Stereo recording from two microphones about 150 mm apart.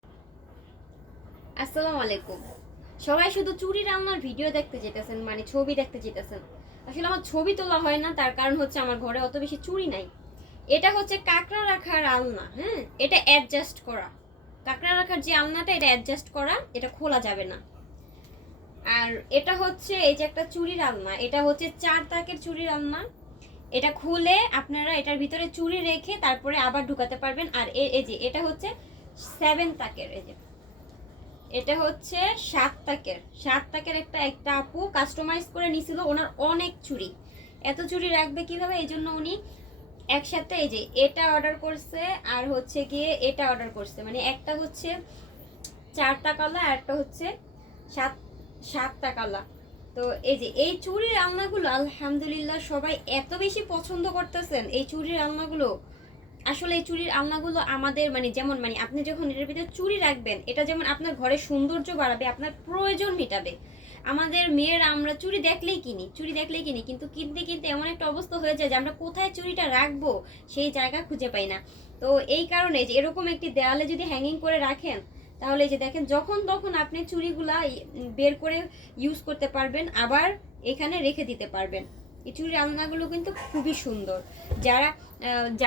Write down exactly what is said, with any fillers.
আসসালামু আলাইকুম। সবাই শুধু চুরি রান্নার ভিডিও দেখতে যেতেছেন, মানে ছবি দেখতে যেতেছেন। আসলে আমার ছবি তোলা হয় না, তার কারণ হচ্ছে আমার ঘরে অত বেশি চুরি নাই। এটা হচ্ছে কাঁকড়া রাখার আলনা, হ্যাঁ, এটা অ্যাডজাস্ট করা। কাঁকড়া রাখার যে আলনাটা, এটা অ্যাডজাস্ট করা, এটা খোলা যাবে না। আর এটা হচ্ছে এই যে একটা চুরির আলনা, এটা হচ্ছে চার তাকের চুরির আলনা। এটা খুলে আপনারা এটার ভিতরে চুরি রেখে তারপরে আবার ঢুকাতে পারবেন। আর এই যে এটা হচ্ছে সেভেন তাকের, এই যে এটা হচ্ছে সাত তাকের সাত তাকের একটা একটা আপু কাস্টমাইজ করে নিছিল। ওনার অনেক চুরি, এত চুরি রাখবে কিভাবে, এই জন্য উনি একসাথে এই যে এটা অর্ডার করছে আর হচ্ছে গিয়ে এটা অর্ডার করছে। মানে একটা হচ্ছে চার টাকালা আর একটা হচ্ছে সাত সাত টাকালা। তো এই যে এই চুরির আলনাগুলো আলহামদুলিল্লাহ সবাই এত বেশি পছন্দ করতেছেন। এই চুরির আলনাগুলো আসলে এই চুরির আলনাগুলো আমাদের মানে যেমন মানে আপনি যখন এটার ভিতরে চুরি রাখবেন, এটা যেমন আপনার ঘরে সৌন্দর্য বাড়াবে, আপনার প্রয়োজন মেটাবে। আমাদের মেয়েরা আমরা চুরি দেখলেই কিনি, চুরি দেখলেই কিনি, কিন্তু কিনতে কিনতে এমন একটা অবস্থা হয়ে যায় যে আমরা কোথায় চুরিটা রাখবো সেই জায়গা খুঁজে পাই না। তো এই কারণে যে এরকম একটি দেয়ালে যদি হ্যাঙ্গিং করে রাখেন, তাহলে যে দেখেন যখন তখন আপনি চুরিগুলা বের করে ইউজ করতে পারবেন, আবার এখানে রেখে দিতে পারবেন। এই চুরির আলনাগুলো কিন্তু খুবই সুন্দর। যারা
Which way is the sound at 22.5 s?
45° left (ahead or behind).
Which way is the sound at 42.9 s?
50° left (ahead or behind).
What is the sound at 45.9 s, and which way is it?
A woman's voice, 40° left (ahead or behind).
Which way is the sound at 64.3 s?
55° left (ahead or behind).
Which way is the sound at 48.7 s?
45° left (ahead or behind).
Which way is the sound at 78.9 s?
60° left (ahead or behind).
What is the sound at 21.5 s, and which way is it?
A woman's voice, 60° left (ahead or behind).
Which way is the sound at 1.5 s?
50° left (ahead or behind).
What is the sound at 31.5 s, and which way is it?
A woman's voice, 55° left (ahead or behind).